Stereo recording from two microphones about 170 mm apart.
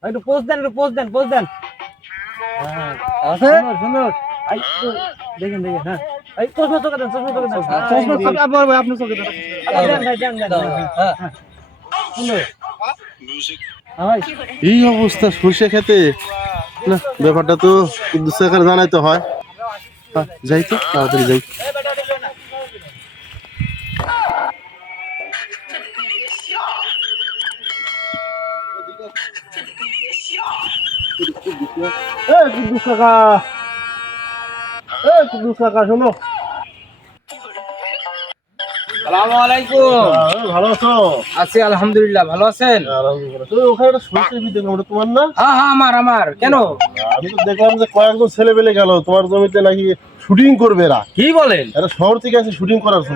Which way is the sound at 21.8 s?
30° left (ahead or behind).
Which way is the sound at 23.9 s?
25° left (ahead or behind).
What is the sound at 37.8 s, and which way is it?
Music, 30° left (ahead or behind).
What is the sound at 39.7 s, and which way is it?
Speech, 25° left (ahead or behind).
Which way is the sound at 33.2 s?
25° left (ahead or behind).